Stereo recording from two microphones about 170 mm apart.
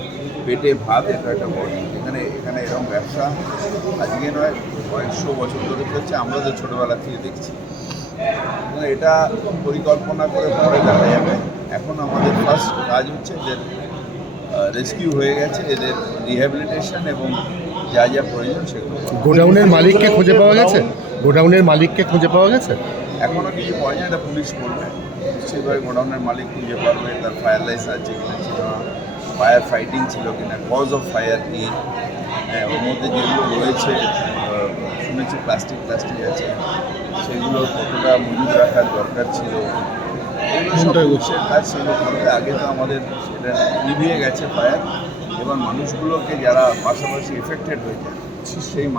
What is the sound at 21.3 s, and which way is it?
A man's voice, 75° right (ahead or behind).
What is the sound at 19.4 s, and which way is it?
A man's voice, 85° right.